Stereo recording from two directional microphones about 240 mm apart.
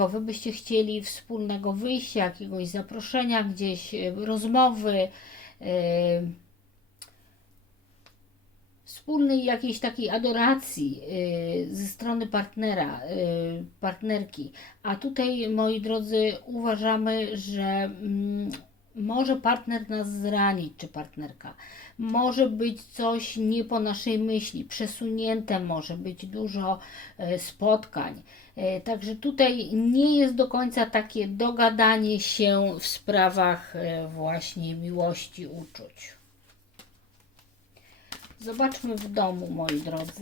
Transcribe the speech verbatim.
Wy byście chcieli wspólnego wyjścia, jakiegoś zaproszenia gdzieś, rozmowy, yy, wspólnej jakiejś takiej adoracji yy, ze strony partnera, yy, partnerki. A tutaj, moi drodzy, uważamy, że yy, może partner nas zranić, czy partnerka. Może być coś nie po naszej myśli, przesunięte, może być dużo yy, spotkań. Yy, także tutaj nie jest do końca takie dogadanie się w sprawach yy, właśnie miłości, uczuć. Zobaczmy w domu, moi drodzy.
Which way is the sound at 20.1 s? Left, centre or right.
Left.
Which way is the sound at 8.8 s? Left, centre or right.
Left.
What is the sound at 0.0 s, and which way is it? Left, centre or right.
Speech, left.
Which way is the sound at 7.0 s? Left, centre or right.
Left.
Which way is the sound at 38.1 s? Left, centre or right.
Left.